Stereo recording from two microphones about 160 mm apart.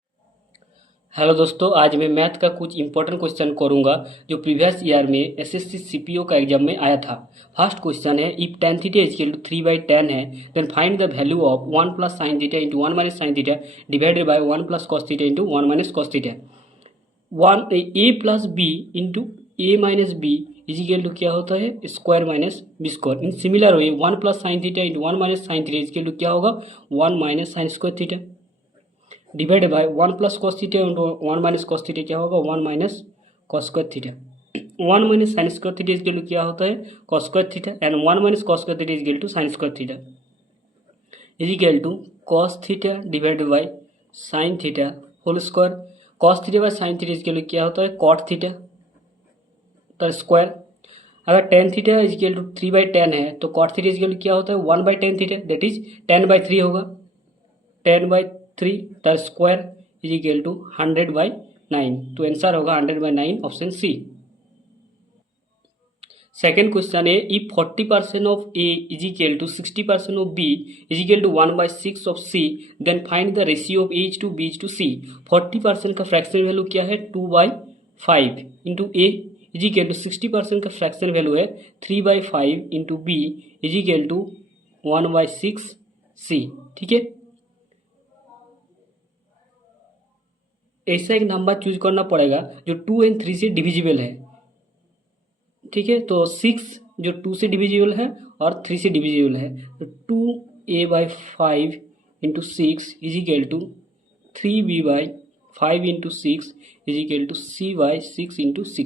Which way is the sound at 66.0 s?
45° right (ahead or behind).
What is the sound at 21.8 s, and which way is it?
Speech, 45° right (ahead or behind).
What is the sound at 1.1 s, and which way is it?
A man's voice, 45° right (ahead or behind).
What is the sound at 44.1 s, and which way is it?
Speech, 50° right (ahead or behind).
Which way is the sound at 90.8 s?
55° right (ahead or behind).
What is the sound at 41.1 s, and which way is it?
Speech, 45° right (ahead or behind).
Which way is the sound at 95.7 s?
50° right (ahead or behind).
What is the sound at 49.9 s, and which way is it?
Speech, 45° right (ahead or behind).